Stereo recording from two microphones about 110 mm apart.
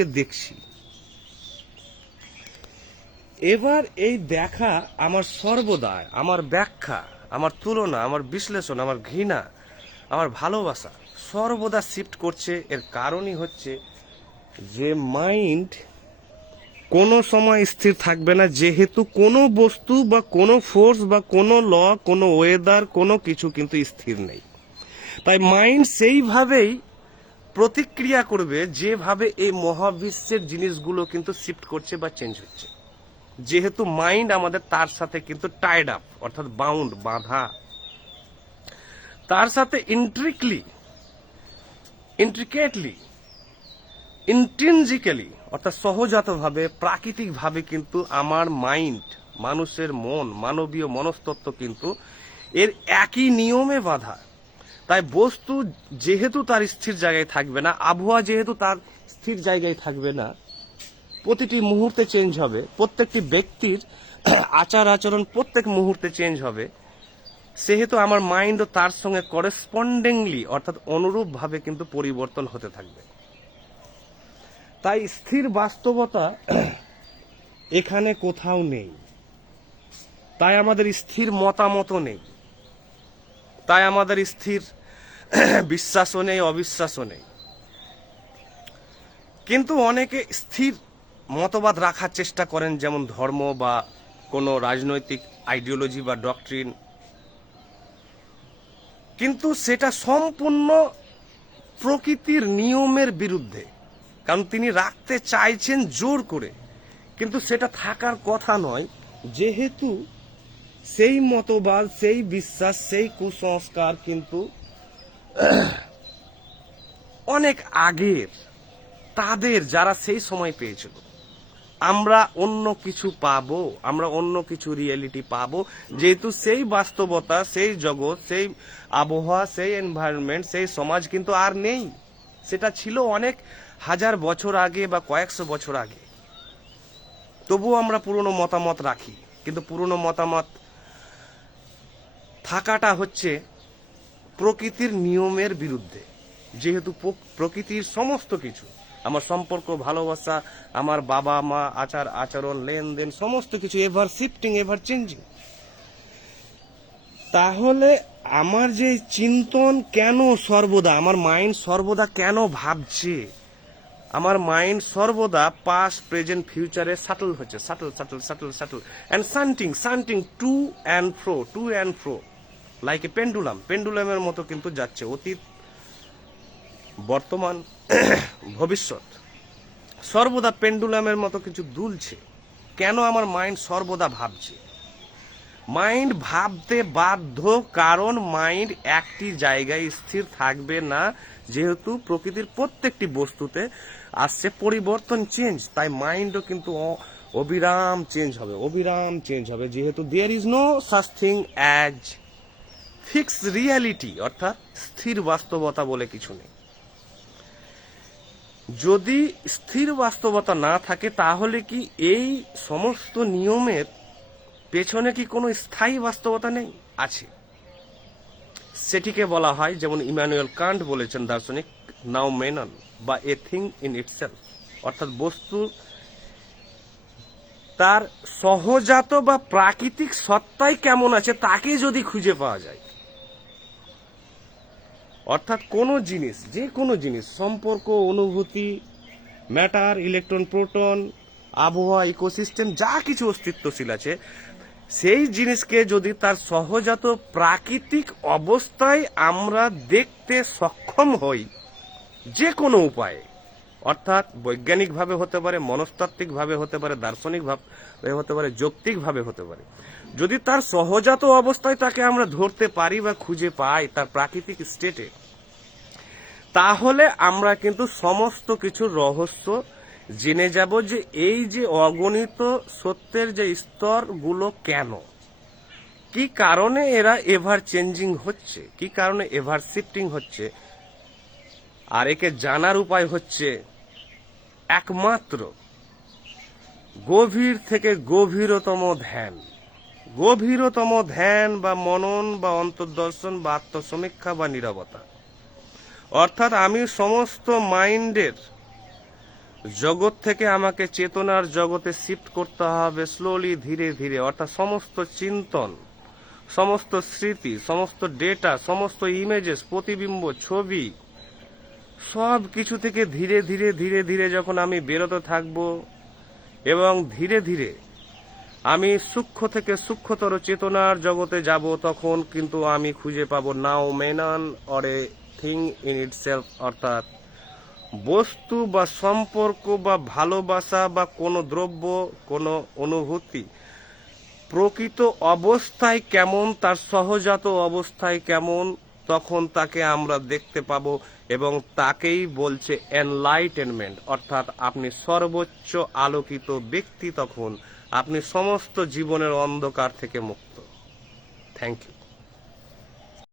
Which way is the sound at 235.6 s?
10° right (ahead or behind).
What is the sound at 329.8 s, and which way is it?
Speech, 10° right (ahead or behind).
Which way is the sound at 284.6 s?
15° right (ahead or behind).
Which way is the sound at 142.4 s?
Centre (ahead or behind).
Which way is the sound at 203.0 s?
5° right (ahead or behind).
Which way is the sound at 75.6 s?
40° right (ahead or behind).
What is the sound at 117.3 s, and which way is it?
A man's voice, 10° right (ahead or behind).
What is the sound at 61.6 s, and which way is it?
Speech, 60° right (ahead or behind).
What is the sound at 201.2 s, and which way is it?
Speech, 30° right (ahead or behind).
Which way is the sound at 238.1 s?
60° right (ahead or behind).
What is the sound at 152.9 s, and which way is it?
Speech, 55° right (ahead or behind).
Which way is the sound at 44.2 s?
15° right (ahead or behind).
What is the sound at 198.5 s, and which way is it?
Speech, 65° right (ahead or behind).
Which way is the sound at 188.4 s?
15° right (ahead or behind).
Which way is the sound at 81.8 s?
5° right (ahead or behind).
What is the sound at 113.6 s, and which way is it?
Speech, 90° right.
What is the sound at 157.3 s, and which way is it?
Speech, 80° right.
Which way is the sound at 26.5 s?
15° right (ahead or behind).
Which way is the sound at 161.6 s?
40° right (ahead or behind).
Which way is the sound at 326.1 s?
15° right (ahead or behind).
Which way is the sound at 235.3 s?
15° right (ahead or behind).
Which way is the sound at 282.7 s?
15° right (ahead or behind).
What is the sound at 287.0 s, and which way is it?
A man's voice, 15° right (ahead or behind).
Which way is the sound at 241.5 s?
60° right (ahead or behind).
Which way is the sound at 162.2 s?
20° right (ahead or behind).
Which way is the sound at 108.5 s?
35° right (ahead or behind).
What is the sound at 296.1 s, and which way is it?
Speech, 5° right (ahead or behind).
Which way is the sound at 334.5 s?
5° right (ahead or behind).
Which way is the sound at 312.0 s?
15° right (ahead or behind).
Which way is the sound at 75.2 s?
20° right (ahead or behind).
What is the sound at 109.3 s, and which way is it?
Speech, 90° right.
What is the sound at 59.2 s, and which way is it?
Speech, 40° right (ahead or behind).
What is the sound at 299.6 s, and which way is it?
Speech, 5° right (ahead or behind).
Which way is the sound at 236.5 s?
30° right (ahead or behind).